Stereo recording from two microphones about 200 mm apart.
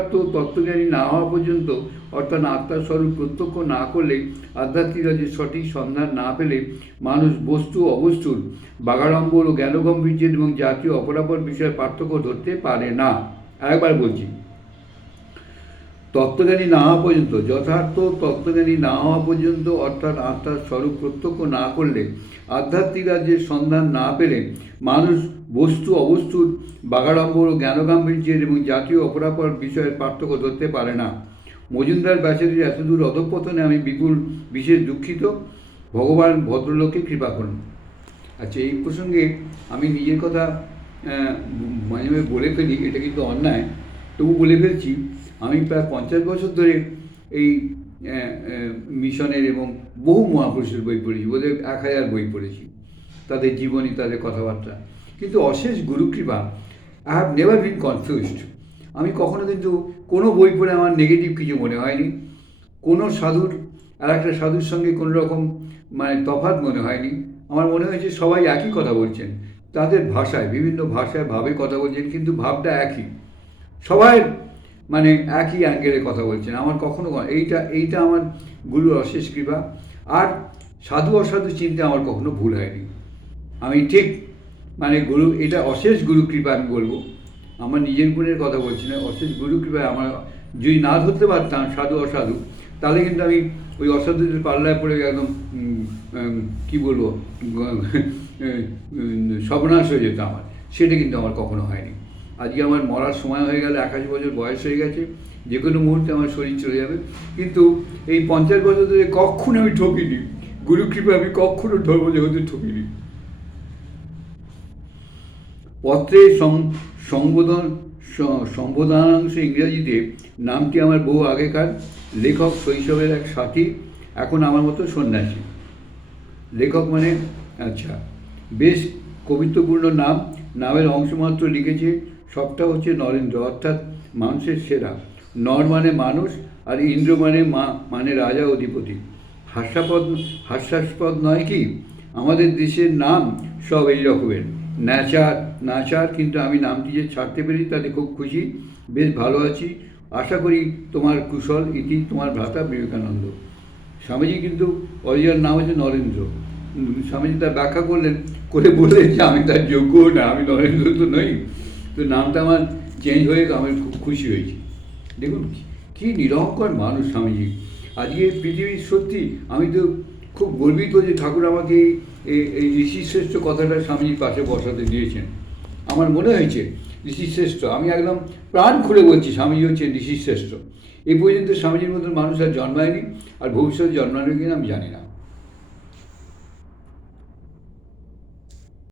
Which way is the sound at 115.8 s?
10° left (ahead or behind).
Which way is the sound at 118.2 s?
10° left (ahead or behind).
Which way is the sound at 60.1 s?
15° left (ahead or behind).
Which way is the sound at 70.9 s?
20° left (ahead or behind).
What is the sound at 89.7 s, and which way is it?
Speech, 15° left (ahead or behind).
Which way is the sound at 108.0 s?
15° left (ahead or behind).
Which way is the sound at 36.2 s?
10° left (ahead or behind).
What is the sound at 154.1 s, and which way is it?
Speech, 10° left (ahead or behind).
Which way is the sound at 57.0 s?
15° left (ahead or behind).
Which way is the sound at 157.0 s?
15° left (ahead or behind).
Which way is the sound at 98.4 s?
15° left (ahead or behind).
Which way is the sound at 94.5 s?
15° left (ahead or behind).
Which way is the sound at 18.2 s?
10° left (ahead or behind).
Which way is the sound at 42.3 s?
10° left (ahead or behind).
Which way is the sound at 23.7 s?
10° left (ahead or behind).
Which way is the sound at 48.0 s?
15° left (ahead or behind).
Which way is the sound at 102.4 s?
15° left (ahead or behind).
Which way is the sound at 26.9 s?
10° left (ahead or behind).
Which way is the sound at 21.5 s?
10° left (ahead or behind).